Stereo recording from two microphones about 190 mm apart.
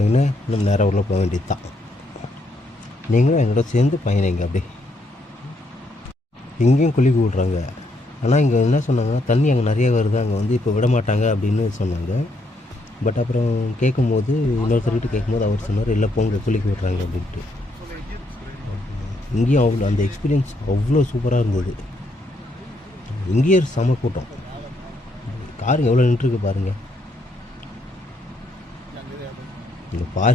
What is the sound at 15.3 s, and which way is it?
Speech, 45° left (ahead or behind).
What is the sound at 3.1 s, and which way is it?
Speech, 40° left (ahead or behind).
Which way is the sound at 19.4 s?
40° left (ahead or behind).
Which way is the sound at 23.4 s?
40° left (ahead or behind).